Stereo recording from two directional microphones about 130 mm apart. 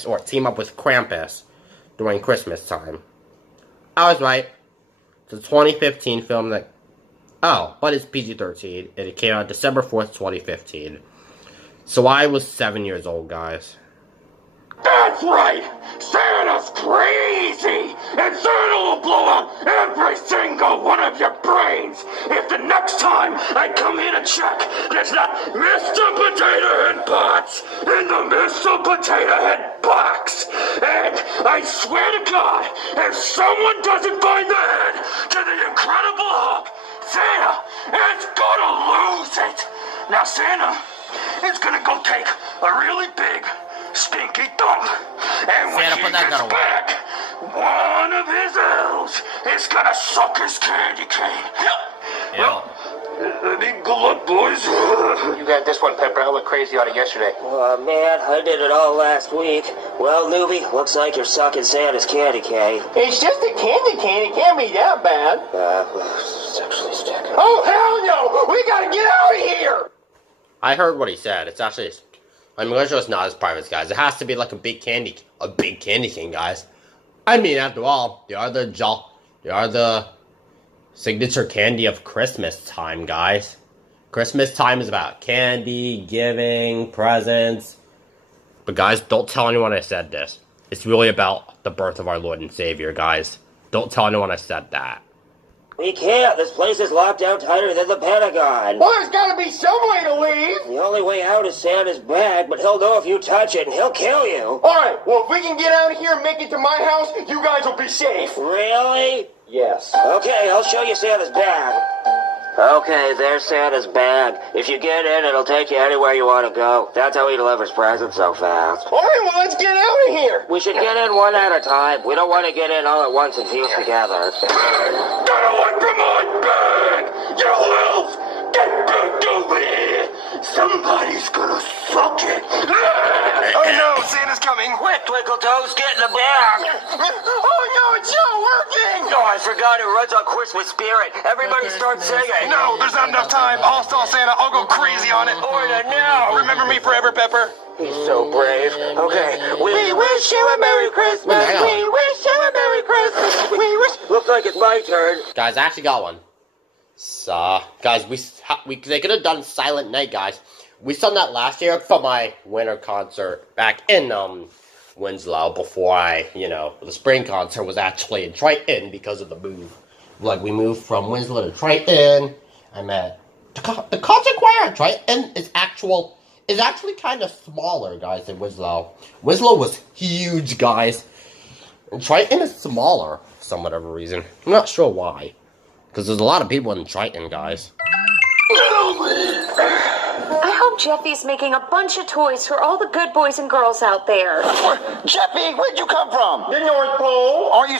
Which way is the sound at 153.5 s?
10° right (ahead or behind).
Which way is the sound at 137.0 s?
40° right (ahead or behind).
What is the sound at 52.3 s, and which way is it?
Speech, 15° right (ahead or behind).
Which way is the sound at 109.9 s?
40° right (ahead or behind).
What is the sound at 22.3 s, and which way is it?
A man's voice, 40° right (ahead or behind).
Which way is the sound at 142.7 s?
10° right (ahead or behind).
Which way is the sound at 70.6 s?
10° right (ahead or behind).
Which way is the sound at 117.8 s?
40° right (ahead or behind).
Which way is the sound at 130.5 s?
40° right (ahead or behind).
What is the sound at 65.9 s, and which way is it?
Speech, 40° right (ahead or behind).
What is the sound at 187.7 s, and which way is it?
Ringtone, 90° left.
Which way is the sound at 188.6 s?
40° right (ahead or behind).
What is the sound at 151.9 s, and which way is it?
Synthetic singing, 10° right (ahead or behind).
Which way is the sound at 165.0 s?
Centre (ahead or behind).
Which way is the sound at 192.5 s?
50° right (ahead or behind).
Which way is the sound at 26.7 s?
15° right (ahead or behind).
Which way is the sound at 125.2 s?
40° right (ahead or behind).